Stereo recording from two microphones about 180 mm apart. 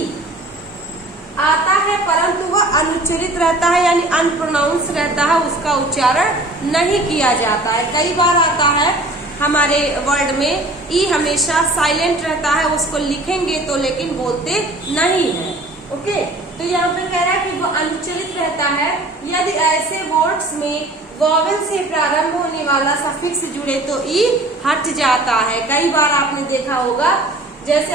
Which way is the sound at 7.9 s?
25° left (ahead or behind).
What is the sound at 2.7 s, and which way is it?
A woman's voice, 15° left (ahead or behind).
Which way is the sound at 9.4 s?
10° left (ahead or behind).